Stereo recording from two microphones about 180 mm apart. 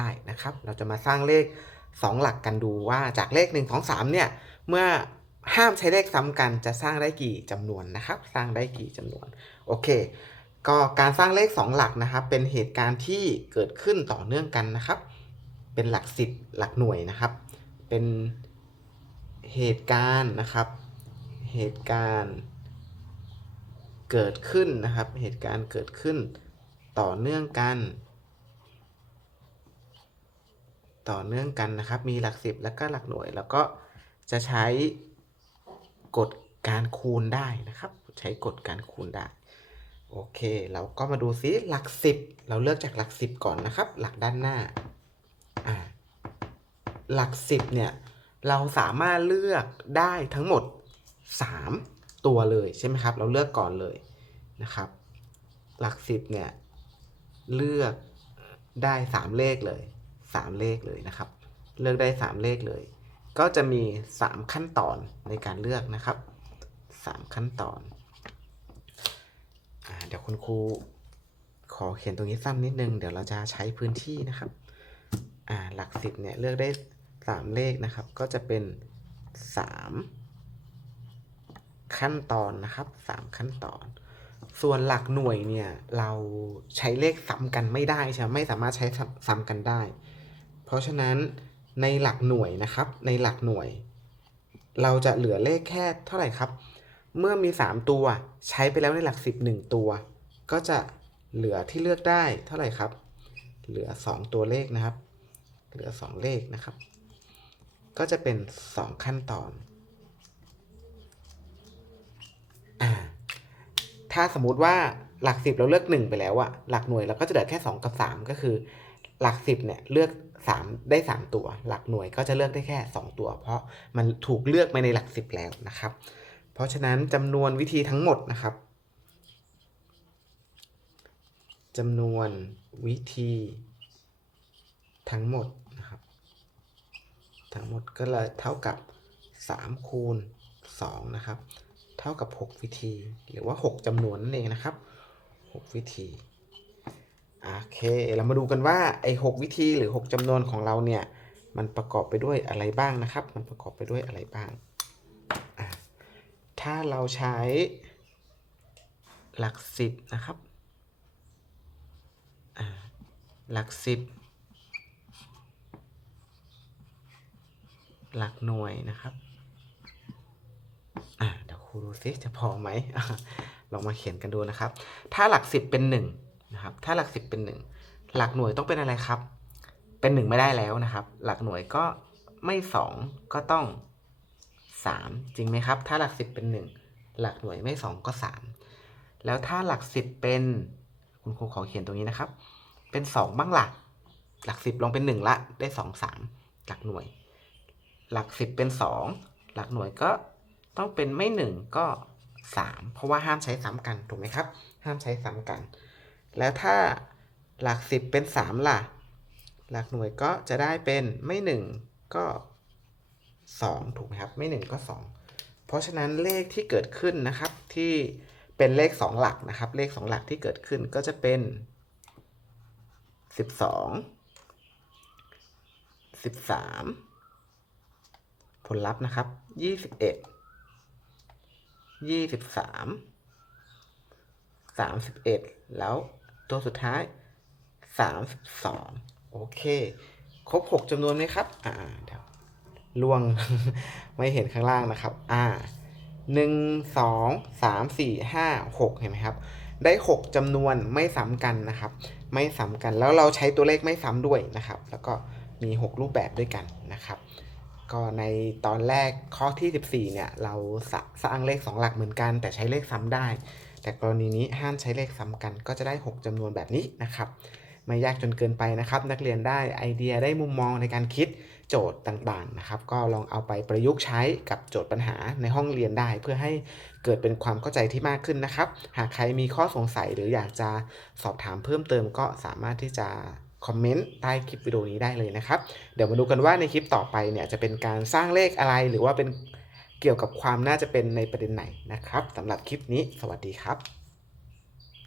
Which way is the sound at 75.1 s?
5° right (ahead or behind).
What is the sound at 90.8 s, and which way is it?
Speech, 35° right (ahead or behind).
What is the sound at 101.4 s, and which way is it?
Speech, 25° right (ahead or behind).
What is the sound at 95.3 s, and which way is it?
Speech, 25° right (ahead or behind).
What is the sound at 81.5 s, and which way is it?
Speech, 15° right (ahead or behind).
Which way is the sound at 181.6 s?
10° left (ahead or behind).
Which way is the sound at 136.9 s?
Centre (ahead or behind).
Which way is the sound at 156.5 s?
Centre (ahead or behind).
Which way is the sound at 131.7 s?
30° right (ahead or behind).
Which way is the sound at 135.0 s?
30° right (ahead or behind).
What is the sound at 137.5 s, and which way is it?
Speech, 25° right (ahead or behind).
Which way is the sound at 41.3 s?
15° right (ahead or behind).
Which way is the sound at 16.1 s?
20° right (ahead or behind).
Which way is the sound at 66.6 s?
20° right (ahead or behind).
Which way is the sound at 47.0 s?
30° right (ahead or behind).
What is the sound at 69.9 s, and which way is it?
Typing, 5° left (ahead or behind).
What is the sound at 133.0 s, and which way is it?
Speech, 30° right (ahead or behind).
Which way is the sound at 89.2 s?
30° right (ahead or behind).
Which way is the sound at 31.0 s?
20° right (ahead or behind).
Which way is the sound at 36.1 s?
10° right (ahead or behind).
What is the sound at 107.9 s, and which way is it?
Speech, 20° right (ahead or behind).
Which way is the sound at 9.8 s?
15° right (ahead or behind).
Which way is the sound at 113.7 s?
Centre (ahead or behind).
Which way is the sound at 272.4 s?
5° right (ahead or behind).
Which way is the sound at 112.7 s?
20° right (ahead or behind).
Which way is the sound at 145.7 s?
20° right (ahead or behind).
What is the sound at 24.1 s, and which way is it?
A man's voice, 20° right (ahead or behind).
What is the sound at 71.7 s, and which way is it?
Speech, 15° right (ahead or behind).